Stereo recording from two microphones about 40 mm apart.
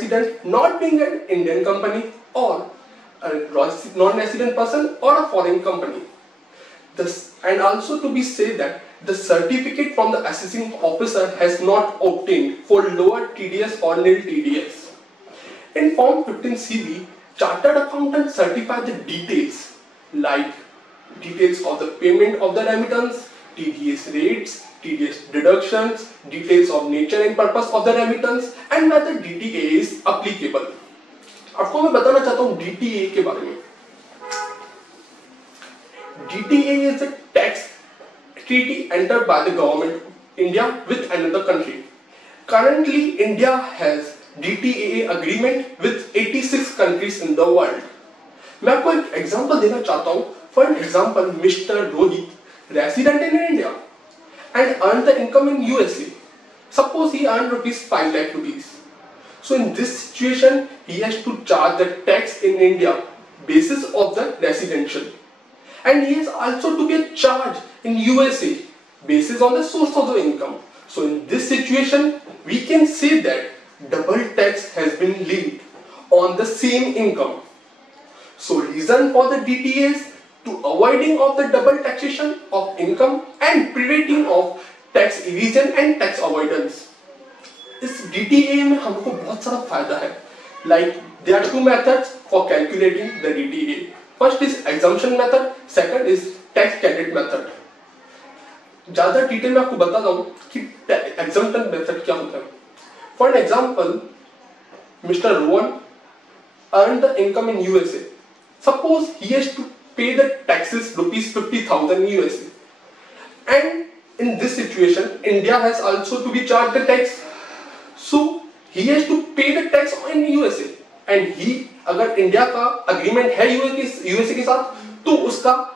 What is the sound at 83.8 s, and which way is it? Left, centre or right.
Speech, centre.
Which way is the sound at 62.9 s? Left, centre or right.
Centre.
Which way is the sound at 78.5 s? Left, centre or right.
Centre.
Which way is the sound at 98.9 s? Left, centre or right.
Centre.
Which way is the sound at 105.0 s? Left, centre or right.
Centre.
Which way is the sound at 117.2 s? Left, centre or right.
Centre.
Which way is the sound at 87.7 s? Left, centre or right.
Centre.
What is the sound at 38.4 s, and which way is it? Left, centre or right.
A man's voice, centre.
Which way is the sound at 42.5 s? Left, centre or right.
Centre.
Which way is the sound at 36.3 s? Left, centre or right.
Centre.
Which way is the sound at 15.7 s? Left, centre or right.
Centre.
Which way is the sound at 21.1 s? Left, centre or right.
Centre.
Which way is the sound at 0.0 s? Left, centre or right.
Centre.